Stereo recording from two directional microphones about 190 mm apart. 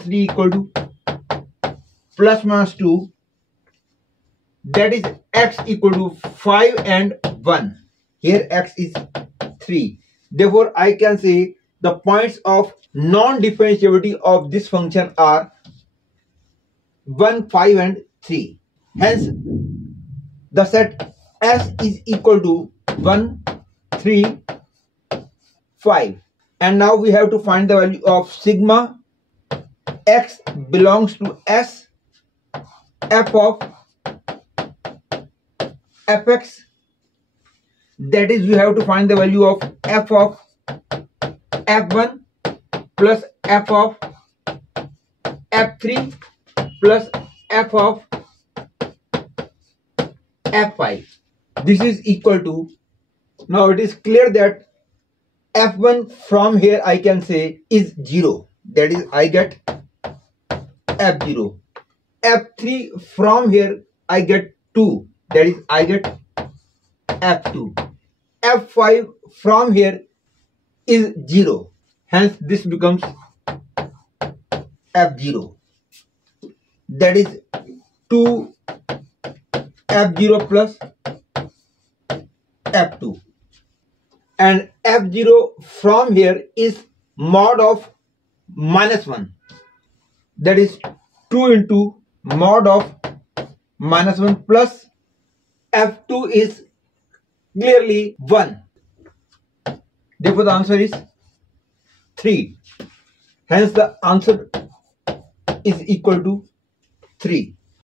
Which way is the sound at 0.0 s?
5° left (ahead or behind).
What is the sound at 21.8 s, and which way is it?
Speech, 15° left (ahead or behind).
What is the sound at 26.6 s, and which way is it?
Speech, 15° left (ahead or behind).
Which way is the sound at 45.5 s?
Centre (ahead or behind).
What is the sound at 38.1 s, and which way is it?
Speech, 10° left (ahead or behind).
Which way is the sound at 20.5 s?
15° left (ahead or behind).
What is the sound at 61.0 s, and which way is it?
Speech, 15° left (ahead or behind).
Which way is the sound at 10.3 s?
20° left (ahead or behind).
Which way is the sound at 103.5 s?
15° left (ahead or behind).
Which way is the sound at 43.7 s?
Centre (ahead or behind).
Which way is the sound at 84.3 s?
15° left (ahead or behind).